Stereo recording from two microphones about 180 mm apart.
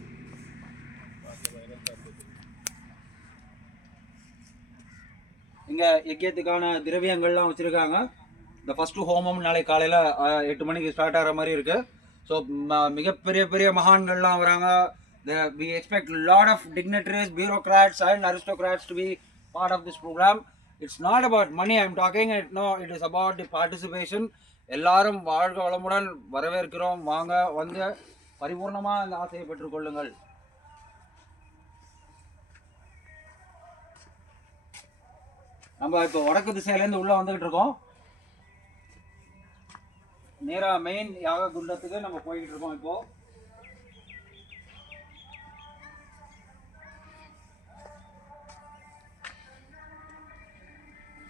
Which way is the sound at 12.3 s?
25° right (ahead or behind).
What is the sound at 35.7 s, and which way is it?
A man's voice, 40° left (ahead or behind).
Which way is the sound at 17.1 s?
60° right (ahead or behind).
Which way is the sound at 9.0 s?
35° left (ahead or behind).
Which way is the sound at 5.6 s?
20° left (ahead or behind).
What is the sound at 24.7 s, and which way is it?
A man's voice, 5° right (ahead or behind).